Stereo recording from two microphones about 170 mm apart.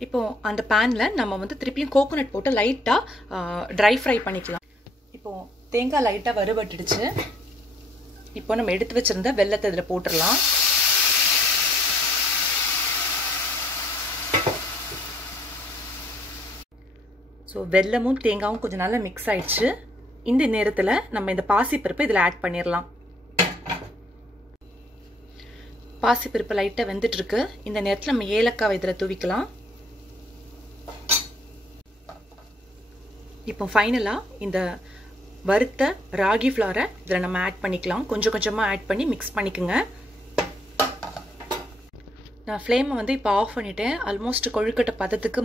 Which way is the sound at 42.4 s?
5° right (ahead or behind).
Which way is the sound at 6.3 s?
30° right (ahead or behind).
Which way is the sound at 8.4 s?
5° right (ahead or behind).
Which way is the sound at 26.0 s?
Centre (ahead or behind).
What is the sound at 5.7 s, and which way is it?
Speech, 20° right (ahead or behind).